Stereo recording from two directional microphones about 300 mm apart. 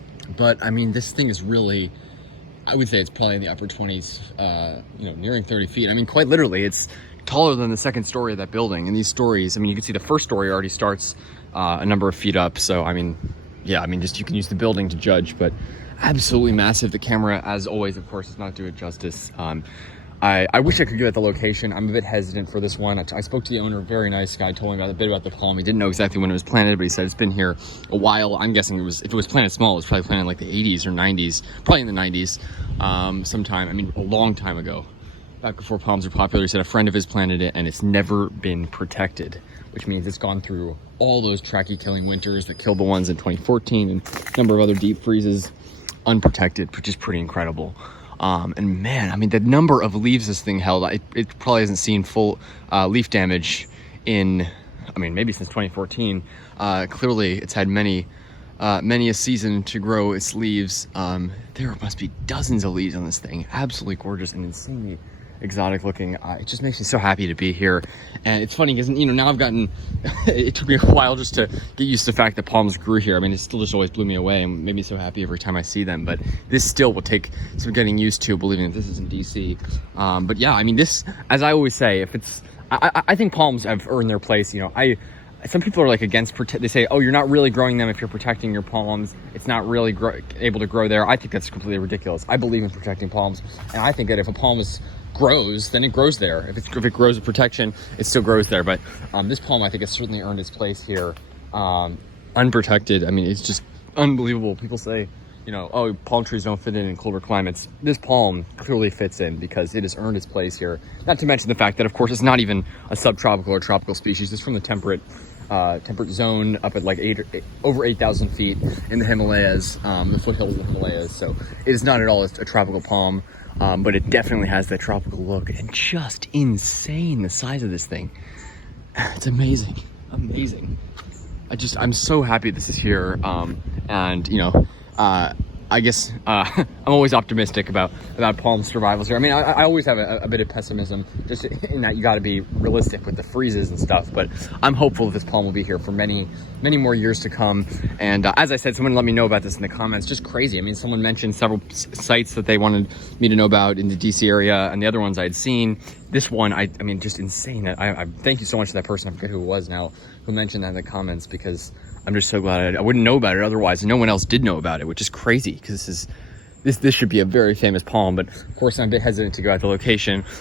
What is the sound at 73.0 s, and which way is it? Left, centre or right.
Speech, centre.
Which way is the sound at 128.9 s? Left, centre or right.
Centre.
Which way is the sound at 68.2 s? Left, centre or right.
Centre.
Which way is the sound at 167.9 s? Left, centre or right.
Centre.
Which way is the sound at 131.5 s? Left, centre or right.
Centre.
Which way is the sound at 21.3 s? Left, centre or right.
Centre.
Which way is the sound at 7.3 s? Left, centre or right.
Centre.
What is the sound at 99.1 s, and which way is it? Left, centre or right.
Speech, centre.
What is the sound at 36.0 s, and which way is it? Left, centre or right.
Speech, centre.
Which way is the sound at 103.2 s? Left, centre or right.
Centre.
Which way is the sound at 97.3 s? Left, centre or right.
Centre.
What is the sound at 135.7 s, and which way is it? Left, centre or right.
Speech, centre.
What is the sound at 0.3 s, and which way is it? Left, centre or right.
Speech, centre.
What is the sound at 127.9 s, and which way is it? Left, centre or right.
Speech, centre.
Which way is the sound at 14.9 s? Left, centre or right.
Right.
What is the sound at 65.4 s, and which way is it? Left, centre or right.
Speech, centre.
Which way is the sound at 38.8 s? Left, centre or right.
Centre.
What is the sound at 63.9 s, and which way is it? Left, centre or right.
Speech, centre.